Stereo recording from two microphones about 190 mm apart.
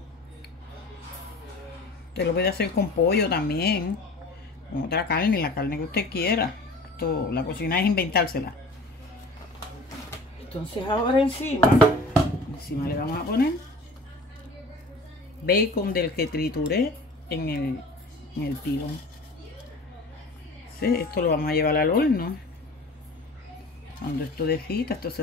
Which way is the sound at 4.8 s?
55° left (ahead or behind).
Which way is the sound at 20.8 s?
55° left (ahead or behind).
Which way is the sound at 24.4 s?
55° left (ahead or behind).